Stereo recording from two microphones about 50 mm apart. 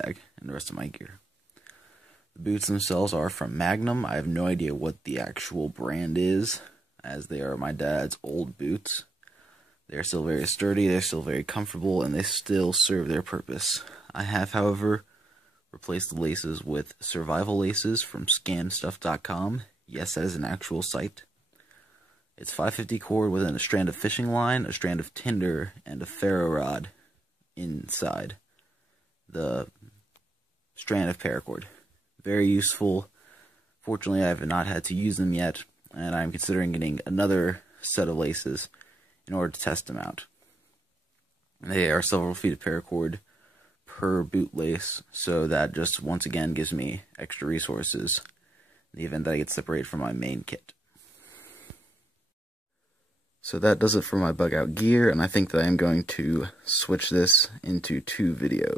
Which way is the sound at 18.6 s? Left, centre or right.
Left.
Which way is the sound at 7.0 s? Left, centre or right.
Left.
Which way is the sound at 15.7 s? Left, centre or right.
Left.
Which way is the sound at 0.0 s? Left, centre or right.
Centre.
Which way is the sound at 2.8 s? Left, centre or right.
Centre.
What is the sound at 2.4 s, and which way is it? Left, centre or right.
Speech, centre.